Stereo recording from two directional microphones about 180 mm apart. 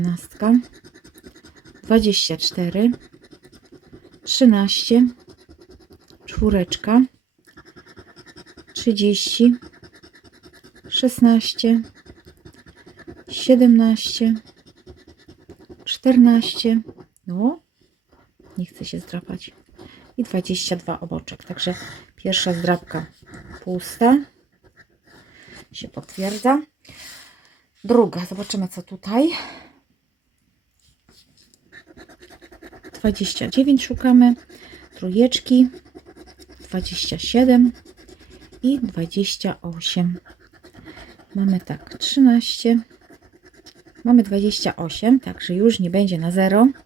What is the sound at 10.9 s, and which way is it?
Speech, 45° right (ahead or behind).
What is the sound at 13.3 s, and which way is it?
Speech, 45° right (ahead or behind).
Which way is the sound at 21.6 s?
15° right (ahead or behind).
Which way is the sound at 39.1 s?
55° right (ahead or behind).